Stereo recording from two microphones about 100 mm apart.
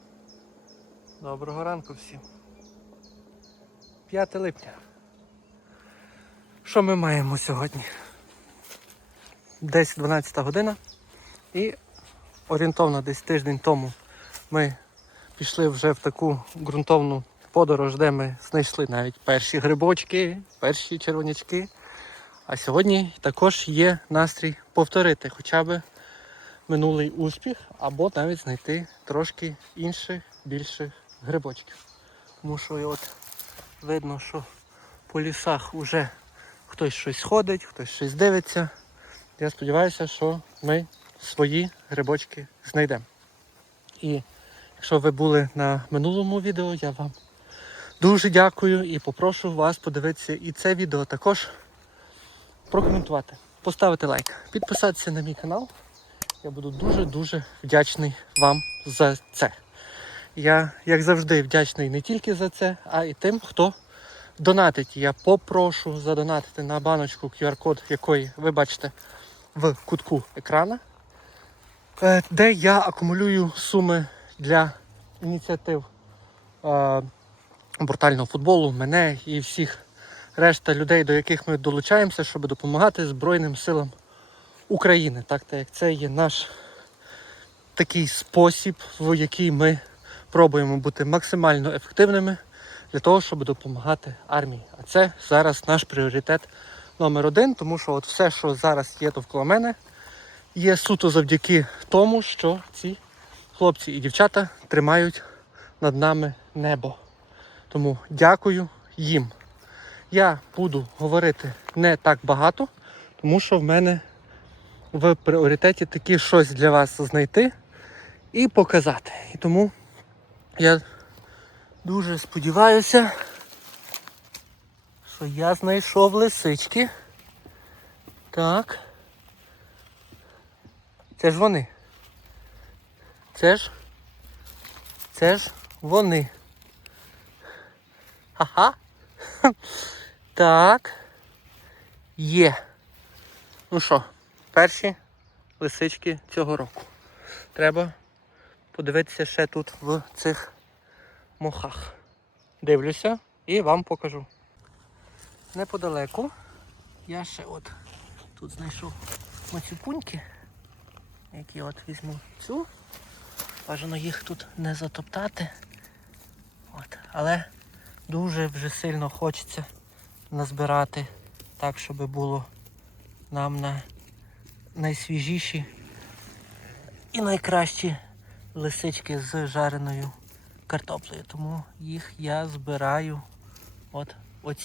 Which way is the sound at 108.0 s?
35° right (ahead or behind).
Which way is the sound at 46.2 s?
75° right (ahead or behind).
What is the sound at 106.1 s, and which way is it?
Speech, 85° right.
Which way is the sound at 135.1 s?
30° right (ahead or behind).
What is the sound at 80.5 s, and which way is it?
Speech, 55° right (ahead or behind).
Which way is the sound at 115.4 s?
70° right (ahead or behind).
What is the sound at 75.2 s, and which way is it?
Speech, 60° right (ahead or behind).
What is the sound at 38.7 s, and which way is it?
Cricket, 30° right (ahead or behind).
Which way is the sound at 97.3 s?
40° right (ahead or behind).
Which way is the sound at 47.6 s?
50° right (ahead or behind).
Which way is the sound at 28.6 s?
40° right (ahead or behind).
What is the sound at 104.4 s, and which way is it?
Speech, 30° right (ahead or behind).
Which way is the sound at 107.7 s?
45° right (ahead or behind).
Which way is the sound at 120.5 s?
50° right (ahead or behind).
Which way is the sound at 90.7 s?
40° right (ahead or behind).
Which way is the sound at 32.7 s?
35° right (ahead or behind).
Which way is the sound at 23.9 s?
35° right (ahead or behind).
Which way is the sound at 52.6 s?
75° right (ahead or behind).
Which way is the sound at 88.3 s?
65° right (ahead or behind).